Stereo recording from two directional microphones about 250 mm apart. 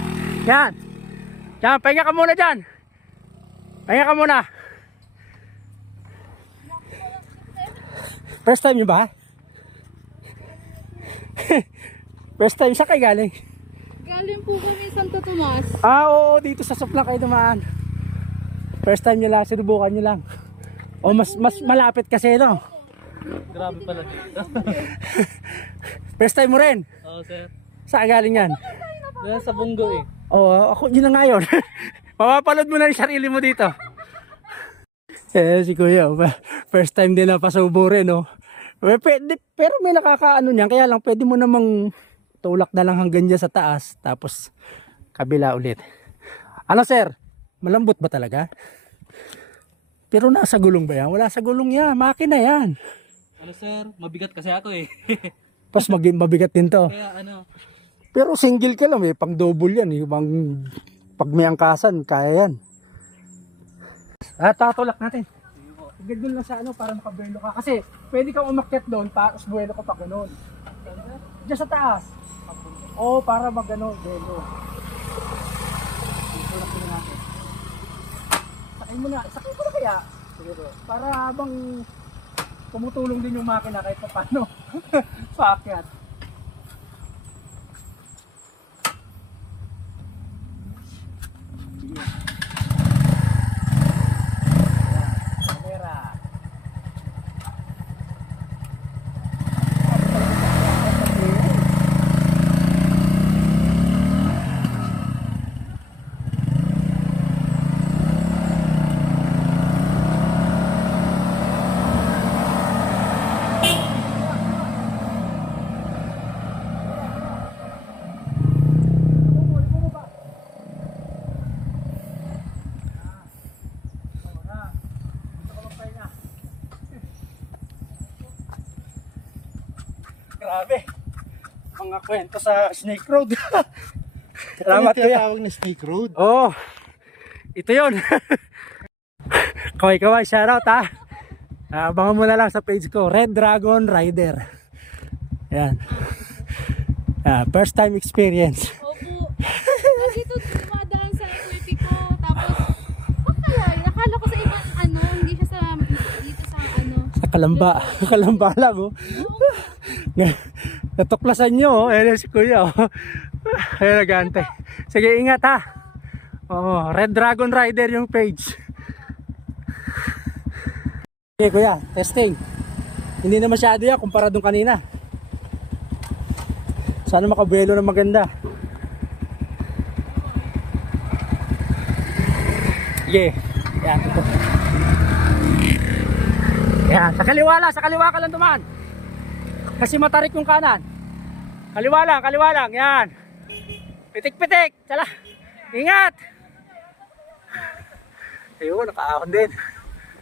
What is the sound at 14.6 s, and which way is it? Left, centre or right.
Speech, right.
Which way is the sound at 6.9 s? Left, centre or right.
Right.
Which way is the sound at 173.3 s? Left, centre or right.
Centre.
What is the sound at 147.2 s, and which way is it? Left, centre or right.
Speech, right.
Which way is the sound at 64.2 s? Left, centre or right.
Centre.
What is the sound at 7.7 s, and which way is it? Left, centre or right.
Dog, centre.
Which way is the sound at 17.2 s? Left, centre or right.
Right.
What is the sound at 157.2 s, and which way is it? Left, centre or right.
Speech, right.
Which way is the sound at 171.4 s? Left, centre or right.
Centre.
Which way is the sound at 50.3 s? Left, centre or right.
Right.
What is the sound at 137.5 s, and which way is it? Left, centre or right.
Speech, centre.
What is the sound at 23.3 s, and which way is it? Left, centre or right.
Speech, centre.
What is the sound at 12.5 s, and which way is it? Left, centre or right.
Speech, right.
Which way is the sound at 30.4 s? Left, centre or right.
Right.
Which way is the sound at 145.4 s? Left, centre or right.
Right.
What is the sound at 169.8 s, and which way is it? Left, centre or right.
Vehicle, centre.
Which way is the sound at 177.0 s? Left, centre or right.
Centre.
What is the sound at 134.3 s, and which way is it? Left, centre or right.
Speech, centre.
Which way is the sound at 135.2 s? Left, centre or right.
Right.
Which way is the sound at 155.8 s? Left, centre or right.
Right.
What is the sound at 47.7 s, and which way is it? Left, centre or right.
A man's voice, right.